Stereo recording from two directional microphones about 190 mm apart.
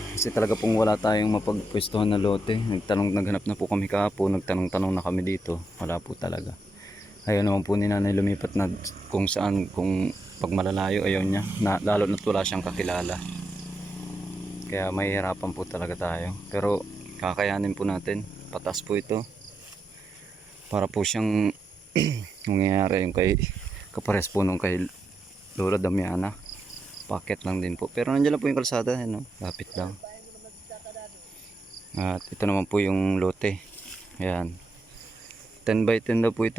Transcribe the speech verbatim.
Kasi talaga pong wala tayong mapagpwestuhan na lote. Nagtanong, naghanap na po kami kahapon, nagtanong-tanong na kami dito. Wala po talaga. Ayaw naman po ni nanay lumipat na kung saan, kung pag malalayo ayaw niya. Na, lalo na't wala siyang kakilala. Kaya mahihirapan po talaga tayo. Pero kakayanin po natin. Patas po ito. Para po siyang nangyayari yung kay kapares po nung kay Lola Damiana. Paket lang din po. Pero nandiyan lang po yung kalsada. Ano? Lapit lang. At ito naman po yung lote. Ayan. ten by ten daw po ito.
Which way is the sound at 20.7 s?
5° right (ahead or behind).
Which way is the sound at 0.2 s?
15° left (ahead or behind).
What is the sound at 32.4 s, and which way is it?
Speech, 10° left (ahead or behind).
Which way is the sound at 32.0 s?
Centre (ahead or behind).